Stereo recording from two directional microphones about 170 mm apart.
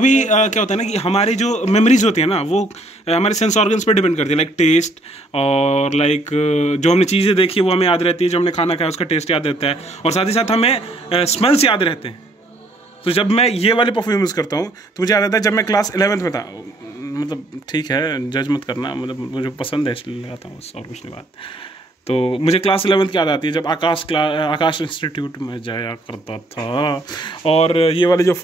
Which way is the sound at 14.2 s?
20° left (ahead or behind).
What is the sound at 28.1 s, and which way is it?
A man's voice, 20° left (ahead or behind).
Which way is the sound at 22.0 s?
35° left (ahead or behind).